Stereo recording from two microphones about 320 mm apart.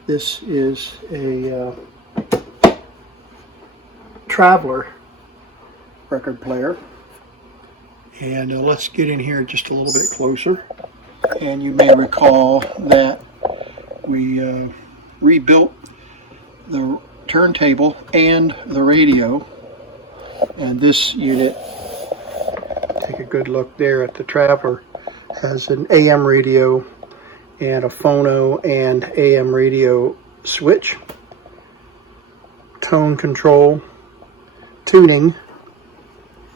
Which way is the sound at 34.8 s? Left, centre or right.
Centre.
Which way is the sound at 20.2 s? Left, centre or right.
Centre.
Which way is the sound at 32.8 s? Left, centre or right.
Centre.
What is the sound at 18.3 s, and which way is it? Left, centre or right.
Speech, centre.